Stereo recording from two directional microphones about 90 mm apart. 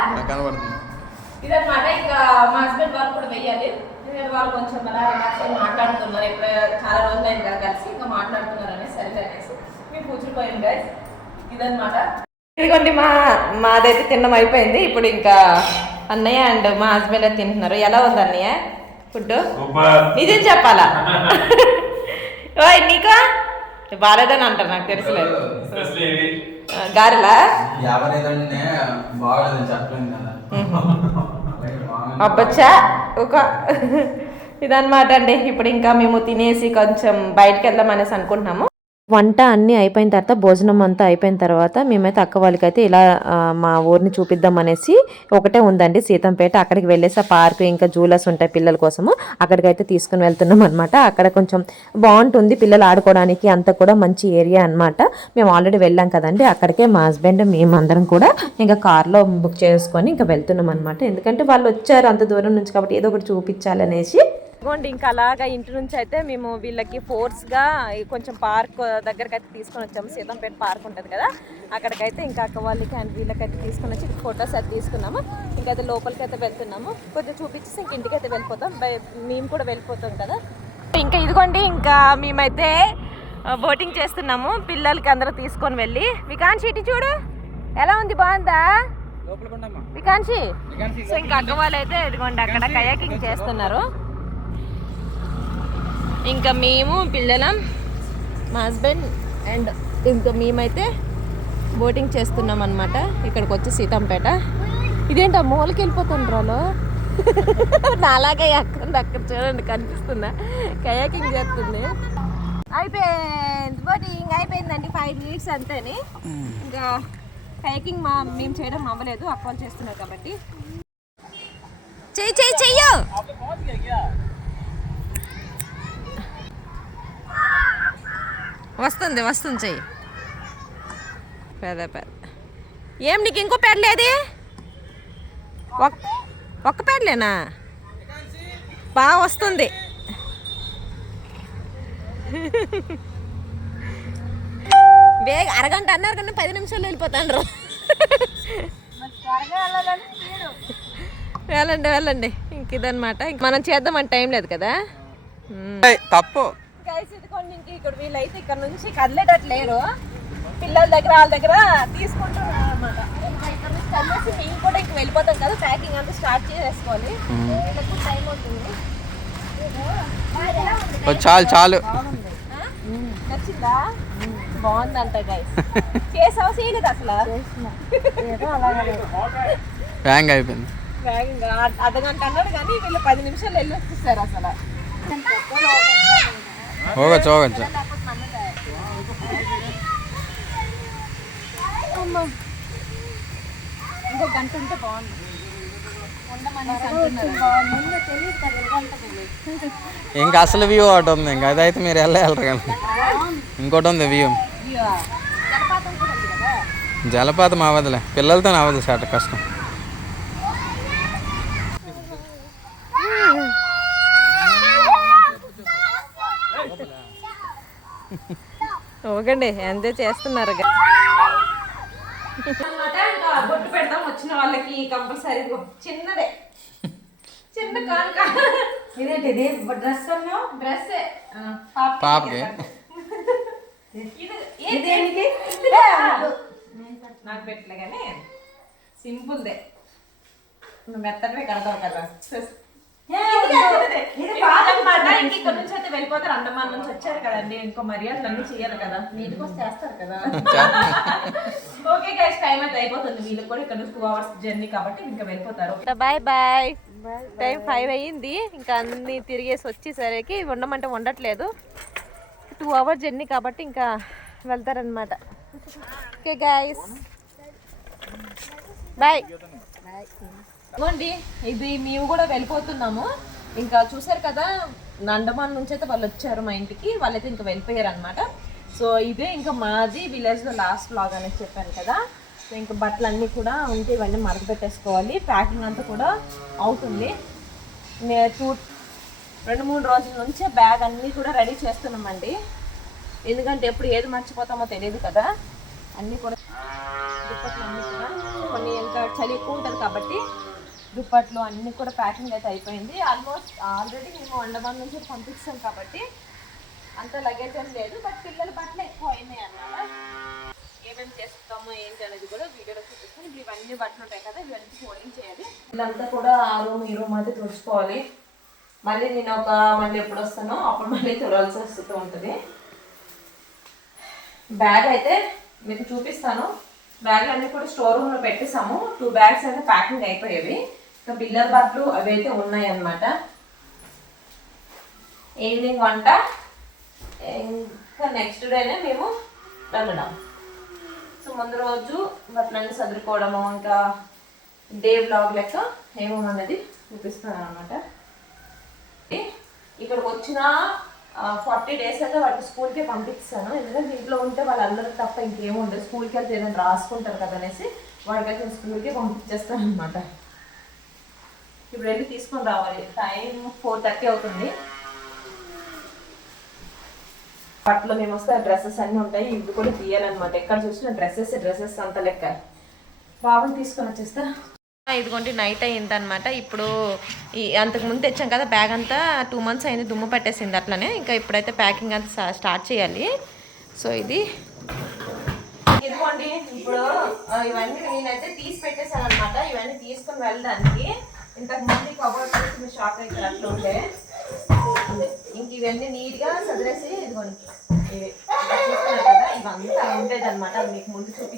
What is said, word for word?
ఇదన్నమాట. ఇంకా మా హస్బెండ్ వాళ్ళు కూడా వెయ్యాలి. వాళ్ళు కొంచెం అలా రిలాక్స్ అయ్యి మాట్లాడుతున్నారు. ఇప్పుడు చాలా రోజులు అయింది కదా కలిసి, ఇంకా మాట్లాడుతున్నారు అనేసి సరే అనేసి మేము కూర్చునిపోయింది గైస్. ఇదన్నమాట. ఇదిగోండి మా మాదైతే తినడం అయిపోయింది. ఇప్పుడు ఇంకా అన్నయ్య అండ్ మా హస్బెండ్ అయితే తింటున్నారు. ఎలా ఉంది అన్నయ్య ఫుడ్? నిజం చెప్పాలా? ఓయ్ నీకా బాలేదని అంటారు, నాకు తెలుసులేదు. గారెలా అబ్బచ్చా ఒక ఇదన్నమాట అండి. ఇప్పుడు ఇంకా మేము తినేసి కొంచెం బయటకు వెళ్దాం అనేసి అనుకుంటున్నాము. వంట అన్నీ అయిపోయిన తర్వాత, భోజనం అంతా అయిపోయిన తర్వాత మేమైతే అక్క వాళ్ళకైతే ఇలా మా ఊరిని చూపిద్దాం అనేసి, ఒకటే ఉందండి సీతంపేట, అక్కడికి వెళ్ళేసి ఆ పార్క్ ఇంకా జూలర్స్ ఉంటాయి పిల్లల కోసము, అక్కడికైతే తీసుకుని వెళ్తున్నాం అనమాట. అక్కడ కొంచెం బాగుంటుంది పిల్లలు ఆడుకోవడానికి, అంతా కూడా మంచి ఏరియా అనమాట. మేము ఆల్రెడీ వెళ్ళాం కదండి అక్కడికే. మా హస్బెండ్ మేమందరం కూడా ఇంకా కార్లో బుక్ చేసుకొని ఇంకా వెళ్తున్నాం అనమాట. ఎందుకంటే వాళ్ళు వచ్చారు అంత దూరం నుంచి కాబట్టి ఏదో ఒకటి చూపించాలనేసి. ఇదిగోండి ఇంకా అలాగా ఇంటి నుంచి అయితే మేము వీళ్ళకి ఫోర్స్గా కొంచెం పార్క్ దగ్గరకు అయితే తీసుకొని వచ్చాము. సీతంపేట పార్క్ ఉంటుంది కదా, అక్కడికైతే ఇంకా అక్క వాళ్ళకి అండ్ వీళ్ళకైతే తీసుకొని వచ్చి ఫొటోస్ అయితే తీసుకున్నాము. ఇంకైతే లోపలికి అయితే వెళ్తున్నాము. కొంచెం చూపించేసి ఇంక ఇంటికి అయితే వెళ్ళిపోతాం. మేము కూడా వెళ్ళిపోతాం కదా. ఇంకా ఇదిగోండి ఇంకా మేమైతే బోటింగ్ చేస్తున్నాము పిల్లలకి అందరూ తీసుకొని వెళ్ళి. వికాన్షి ఇటు చూడు ఎలా ఉంది, బాగుందా వికాన్షి? సో ఇంకా అక్క వాళ్ళు అయితే ఇదిగోండి అక్కడ కయాకింగ్ చేస్తున్నారు. ఇంకా మేము పిల్లలం మా హస్బెండ్ అండ్ ఇంకా మేమైతే బోటింగ్ చేస్తున్నాం అనమాట. ఇక్కడికి వచ్చి సీతంపేట. ఇదేంటా మూలకి వెళ్ళిపోతుండ్రాలో నాలాగే అక్కడ అక్కడ చూడండి కనిపిస్తుందా, కయాకింగ్ చేస్తుంది. అయిపోయింది బోటింగ్ అయిపోయిందండి, ఫైవ్ మినిట్స్ అంతేని. ఇంకా కయాకింగ్ మా మేము చేయడం అవ్వలేదు, అక్కలు చేస్తున్నారు కాబట్టి. చెయ్యి చెయ్యి చెయ్యో వస్తుంది వస్తుంది చెయ్యి. పెద్ద పెద్ద ఏం నీకు ఇంకో పెడలేది? ఒక్క పెడలేనా? బాగా వస్తుంది. వేగ అరగంట అన్నారు కన్నా పది నిమిషాలు వెళ్ళిపోతాండ్రు. వెళ్ళండి వెళ్ళండి. ఇంక ఇదన్నమాట. ఇంక మనం చేద్దామని టైం లేదు కదా, తప్పు. ఇక్కడ వీళ్ళైతే ఇక్కడ నుంచి కదిలేటట్లేరు, పిల్లల దగ్గర వాళ్ళ దగ్గర తీసుకుంటున్నారు అనమాట. ఇక్కడ నుంచి కదిలేసి మేము కూడా ఇంక వెళ్ళిపోతాం కదా, ప్యాకింగ్ అంతా స్టార్ట్ చేసేసుకోవాలి. టైం అవుతుంది. చాలు చాలు నచ్చిందా? బాగుందంట గైస్. చేసావు చేయలేదు అసలు, వ్యాంగ్ అయిపోయింది. వ్యాంగ్ అర్ధగంట అన్నాడు కానీ వీళ్ళు పది నిమిషాలు వెళ్ళి వచ్చేస్తారు అసలు. ಹೋಗಚ್ಚ ಹೋಗಚ್ಚ ఇంకో గంట ఉంటే బాగుంది. ఇంకా అసలు వ్యూ ఒకటి ఉంది, ఇంకా అదైతే మీరు వెళ్ళగలరు కానీ ఇంకోటి ఉంది వ్యూ. జలపాతం అవ్వదులే, పిల్లలతో అవ్వదు చాలా కష్టం. ఓకండి ఎంజాయ్ చేస్తున్నారు. బొట్టు పెడతాం వచ్చిన వాళ్ళకి కంపల్సరీ. చిన్నదే చిన్న కానుక. ఇదేంటిది డ్రెస్ అన్నా? డ్రెస్ పాపకి. నాకు పెట్టలే కానీ సింపుల్దే. మెత్తటివే కడతావు కదా. ఇక్కడ నుంచి అయితే వెళ్ళిపోతారు. అండమాన్ నుంచి వచ్చారు కదండి, ఇంకో మర్యాదలు అన్ని చెయ్యాలి కదా, నీటికి వస్తే చేస్తారు కదా. ఓకే గైస్, టైం అయితే అయిపోతుంది. వీళ్ళకి కూడా ఇక్కడ టూ అవర్స్ జర్నీ కాబట్టి ఇంకా వెళ్ళిపోతారు. Bye bye. టైం ఫైవ్ అయ్యింది. ఇంకా అన్ని తిరిగేసి వచ్చేసరికి ఉండమంటే ఉండట్లేదు. టూ అవర్స్ జర్నీ కాబట్టి ఇంకా వెళ్తారనమాట. Okay guys bye. ఇదిగోండి, ఇది మేము కూడా వెళ్ళిపోతున్నాము. ఇంకా చూసారు కదా, అండమాన్ నుంచి అయితే వాళ్ళు వచ్చారు మా ఇంటికి. వాళ్ళైతే ఇంకా వెళ్ళిపోయారు అనమాట. సో ఇదే ఇంకా మాది విలేజ్లో లాస్ట్ వ్లాగ్ అనేది చెప్పాను కదా. సో ఇంకా బట్టలు అన్నీ కూడా ఉంటే ఇవన్నీ మడత పెట్టేసుకోవాలి. ప్యాకింగ్ అంతా కూడా అవుతుంది. నేను టూ రెండు మూడు రోజుల నుంచే బ్యాగ్ అన్నీ కూడా రెడీ చేస్తున్నామండి. ఎందుకంటే ఎప్పుడు ఏది మర్చిపోతామో తెలియదు కదా. అన్నీ కూడా దుప్పట్లు అన్నీ కూడా కొన్ని ఇంకా చలి ఎక్కువ ఉంటుంది కాబట్టి దుప్పట్లు అన్నీ కూడా ప్యాకింగ్ అయితే అయిపోయింది. ఆల్మోస్ట్ ఆల్రెడీ మేము అండమాన్ నుంచి పంపిస్తాం కాబట్టి అంత లగేజ్ ఏం లేదు. బట్ పిల్లల బట్టలు ఎక్కువ అయినాయి అన్నమాట. ఏమేమి చేస్తామో ఏంటి అనేది కూడా వీడియోలో చూపిస్తాను. ఇప్పుడు ఇవన్నీ బట్టలు ఉంటాయి కదా, ఇవన్నీ ఫోల్డింగ్ చేయాలి. ఇదంతా కూడా ఆ రూమ్ ఈ రూమ్ అయితే తుడుచుకోవాలి. మళ్ళీ నేను ఒక మళ్ళీ ఎప్పుడు వస్తానో అప్పుడు మళ్ళీ తుడాల్సి వస్తూ ఉంటుంది. బ్యాగ్ అయితే మీకు చూపిస్తాను. బ్యాగ్లు అన్నీ కూడా స్టోర్ రూమ్లో పెట్టేసాము. టూ బ్యాగ్స్ అయితే ప్యాకింగ్ అయిపోయేవి. ఇంకా పిల్లల బట్టలు అవి అయితే ఉన్నాయి అన్నమాట. ఈవినింగ్ వంట ఇంకా నెక్స్ట్ డేనే మేము వెళ్ళడం. సో ముందు రోజు బట్టలన్నీ చదువుకోవడము, ఇంకా డే బ్లాగ్ లెక్క ఏమేమి అనేది చూపిస్తున్నాను అనమాట. ఇక్కడికి వచ్చిన ఫార్టీ డేస్ అయితే వాళ్ళకి స్కూల్కే పంపిస్తాను. ఎందుకంటే ఇంట్లో ఉంటే వాళ్ళందరికీ తప్ప ఇంకేమో ఉండదు. స్కూల్కి వెళ్తే ఏదైనా రాసుకుంటారు కదా అనేసి వాళ్ళకైతే స్కూల్కే పంపించేస్తాను అనమాట. ఇప్పుడు వెళ్ళి తీసుకొని రావాలి. టైం ఫోర్ థర్టీ అవుతుంది. బట్టలు మేము వస్తే డ్రెస్సెస్ అన్నీ ఉంటాయి. ఇవి కూడా తీయాలన్నమాట. ఎక్కడ చూసినా డ్రెస్సెస్ డ్రెస్సెస్ అంత లెక్క. బాబుని తీసుకొని వచ్చేస్తా. ఇదిగోండి నైట్ అయిందనమాట. ఇప్పుడు ఈ అంతకుముందు తెచ్చాం కదా బ్యాగ్ అంతా టూ మంత్స్ అయింది, దుమ్ము పట్టేసింది అట్లనే. ఇంకా ఇప్పుడైతే ప్యాకింగ్ అంతా స్టార్ట్ చేయాలి. సో ఇది ఇదిగోండి, ఇప్పుడు ఇవన్నీ నేనైతే తీసి పెట్టేశాను అనమాట. ఇవన్నీ తీసుకొని వెళ్ళడానికి. ఇంతకుముందు కబోర్డ్ తీసుకుని షాక్ అయితే అట్లా ఉండే. ఇంక ఇవన్నీ నీట్గా చదివేసి ఇదిగోండి ఇవి చూస్తున్నారు కదా, ఇవంతా ఉండేది అనమాట. మీకు ముందు చూపి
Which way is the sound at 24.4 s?
Centre (ahead or behind).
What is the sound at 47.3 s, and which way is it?
A woman's voice, 10° left (ahead or behind).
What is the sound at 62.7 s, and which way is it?
A woman's voice, 10° left (ahead or behind).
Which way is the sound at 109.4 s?
20° right (ahead or behind).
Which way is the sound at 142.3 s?
10° left (ahead or behind).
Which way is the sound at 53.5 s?
40° left (ahead or behind).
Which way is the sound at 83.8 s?
25° left (ahead or behind).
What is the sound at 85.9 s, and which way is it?
Speech, 45° right (ahead or behind).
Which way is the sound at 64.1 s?
15° left (ahead or behind).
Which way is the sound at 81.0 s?
45° left (ahead or behind).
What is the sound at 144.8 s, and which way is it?
Music, 5° right (ahead or behind).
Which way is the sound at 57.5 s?
5° left (ahead or behind).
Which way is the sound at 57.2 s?
30° left (ahead or behind).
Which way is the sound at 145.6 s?
25° right (ahead or behind).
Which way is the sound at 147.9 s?
15° right (ahead or behind).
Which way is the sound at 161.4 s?
20° left (ahead or behind).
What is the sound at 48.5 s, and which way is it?
A woman's voice, 25° left (ahead or behind).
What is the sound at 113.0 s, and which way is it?
Speech, 50° left (ahead or behind).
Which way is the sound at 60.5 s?
30° left (ahead or behind).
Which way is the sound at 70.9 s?
15° left (ahead or behind).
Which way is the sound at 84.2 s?
10° left (ahead or behind).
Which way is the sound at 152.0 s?
5° right (ahead or behind).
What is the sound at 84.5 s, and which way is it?
Speech, 20° left (ahead or behind).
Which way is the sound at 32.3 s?
10° right (ahead or behind).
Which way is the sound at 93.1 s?
50° left (ahead or behind).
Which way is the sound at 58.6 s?
30° left (ahead or behind).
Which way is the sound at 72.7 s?
45° left (ahead or behind).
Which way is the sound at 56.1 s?
30° left (ahead or behind).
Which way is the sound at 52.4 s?
15° left (ahead or behind).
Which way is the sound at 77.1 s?
40° left (ahead or behind).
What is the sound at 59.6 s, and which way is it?
A woman's voice, 50° left (ahead or behind).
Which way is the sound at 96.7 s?
45° right (ahead or behind).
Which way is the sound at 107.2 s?
40° right (ahead or behind).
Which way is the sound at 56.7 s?
45° left (ahead or behind).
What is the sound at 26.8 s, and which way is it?
A woman's voice, 5° right (ahead or behind).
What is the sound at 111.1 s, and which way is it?
Speech, 40° right (ahead or behind).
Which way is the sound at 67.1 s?
Centre (ahead or behind).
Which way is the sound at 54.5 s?
20° left (ahead or behind).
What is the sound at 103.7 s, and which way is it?
Speech, 60° right (ahead or behind).